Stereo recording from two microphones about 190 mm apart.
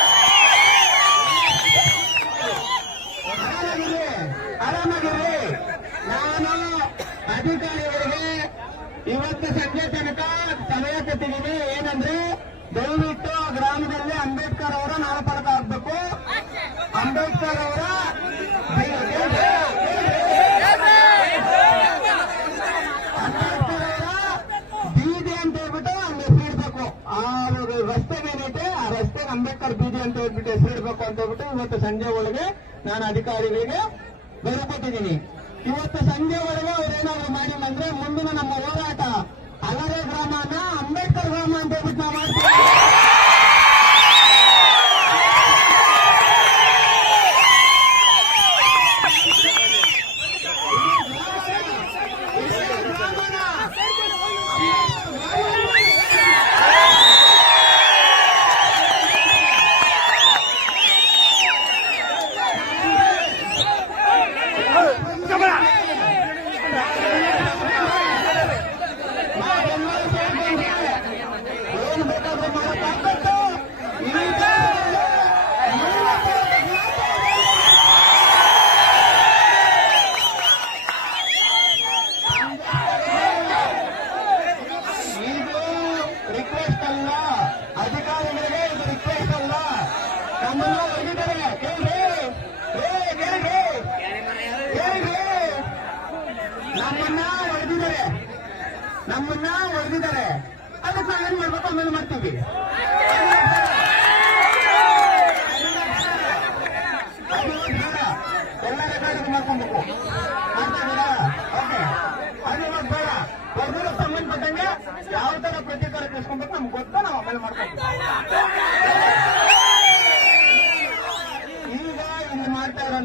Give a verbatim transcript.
ಆರಾಮಾಗಿರ್ರಿ. ನಾನು ಅಧಿಕಾರಿಗಳಿಗೆ ಇವತ್ತು ಸಂಜೆ ತನಕ ಸಮಯ ಕೊಟ್ಟಿದ್ದೀನಿ. ಏನಂದ್ರೆ ದಯವಿಟ್ಟು ಗ್ರಾಮದಲ್ಲಿ ಅಂಬೇಡ್ಕರ್ ಅವರ ನಾಮಫಲಕ ಆಗ್ಬೇಕು. ಅಂಬೇಡ್ಕರ್ ಅವರ ಬೀದಿ ಅಂತ ಹೇಳ್ಬಿಟ್ಟು ಹಂಗೆ ಹೆಸರಿಡ್ಬೇಕು. ಆ ರಸ್ತೆಗೆ ಏನೈತೆ ಆ ರಸ್ತೆಗೆ ಅಂಬೇಡ್ಕರ್ ಬೀದಿ ಅಂತ ಹೇಳ್ಬಿಟ್ಟು ಹೆಸರಿಡ್ಬೇಕು ಅಂತ ಹೇಳ್ಬಿಟ್ಟು ಇವತ್ತು ಸಂಜೆ ಒಳಗೆ ನಾನು ಅಧಿಕಾರಿಗಳಿಗೆ ಬರೆಕೊಟ್ಟಿದ್ದೀನಿ. ಇವತ್ತು ಸಂಜೆ ಒಳಗೆ ಅವ್ರೇನಾದ್ರು ಮಾಡಿಲ್ಲ ಅಂದ್ರೆ ಮುಂದಿನ ನಮ್ಮ ಹೋರಾಟ ಅಲರೆ ಗ್ರಾಮನ ಅಂಬೇಡ್ಕರ್ ಗ್ರಾಮ ಅಂತ ಹೇಳ್ಬಿಟ್ಟು ನಾವು ಮಾಡ್ತೀವಿ. ಅಧಿಕಾರಿಗಳಿಗೆ ಇದು ರಿಕ್ವೆಸ್ಟ್ ಅಲ್ಲ. ನಮ್ಮನ್ನ ಹೊರಗಿದ್ದಾರೆ ಕೇಳ್ರಿ ಕೇಳ್ರಿ ಕೇಳ್ರಿ ನಮ್ಮನ್ನ ಹೊಡೆದಿದ್ದಾರೆ ನಮ್ಮನ್ನ ಹೊಡೆದಿದ್ದಾರೆ ಅದಕ್ಕೆ ನಾವೇನ್ ಮಾಡ್ಬೇಕು ಆಮೇಲೆ ಮಾಡ್ತೀವಿ. ಅದು ಬೇಡ, ಎಲ್ಲ ರೆಕಾರ್ಡ್ ಮಾಡ್ಕೊಬೇಕು. ಮಾಡ್ತಿದ್ದೀರಾ? ಓಕೆ, ಅದು ಇವಾಗ ಬೇಡ. ಹೊರಗಡೆ ಸಂಬಂಧಪಟ್ಟಂಗೆ ಯಾವ ತರ ಪ್ರತಿಕಾರ ತಿಳಿಸ್ಕೊಬೇಕು ನಮ್ಗೆ ಗೊತ್ತಾ, ನಾವು ಆಮೇಲೆ ಮಾಡ್ಕೊಬೇಕು. ಈಗ ಇಲ್ಲಿ ಮಾಡ್ತಾ ಇರೋ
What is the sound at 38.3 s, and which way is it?
Speech, 25° left (ahead or behind).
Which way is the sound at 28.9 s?
15° left (ahead or behind).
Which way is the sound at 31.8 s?
30° left (ahead or behind).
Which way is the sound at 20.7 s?
60° left (ahead or behind).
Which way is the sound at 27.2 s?
15° left (ahead or behind).